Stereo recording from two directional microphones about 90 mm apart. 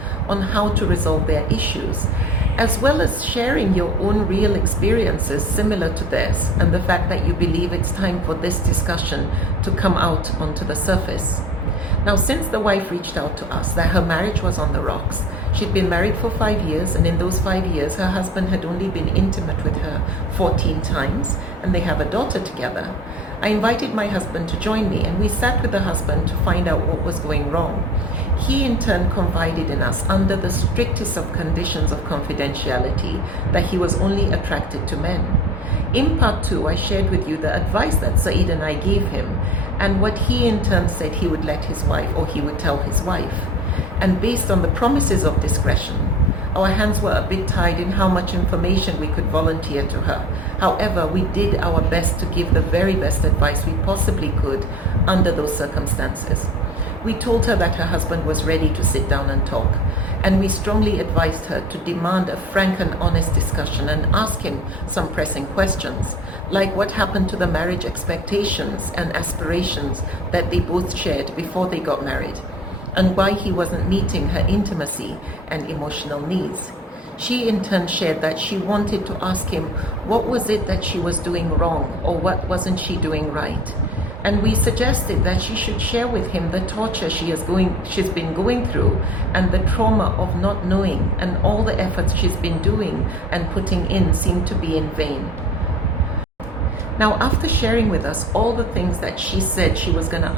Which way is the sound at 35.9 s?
20° right (ahead or behind).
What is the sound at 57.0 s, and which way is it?
A woman's voice, 20° right (ahead or behind).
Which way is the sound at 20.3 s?
15° right (ahead or behind).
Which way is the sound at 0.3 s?
15° right (ahead or behind).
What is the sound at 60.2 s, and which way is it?
Speech, 15° right (ahead or behind).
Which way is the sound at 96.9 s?
20° right (ahead or behind).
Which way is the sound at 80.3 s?
15° right (ahead or behind).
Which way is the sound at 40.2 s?
20° right (ahead or behind).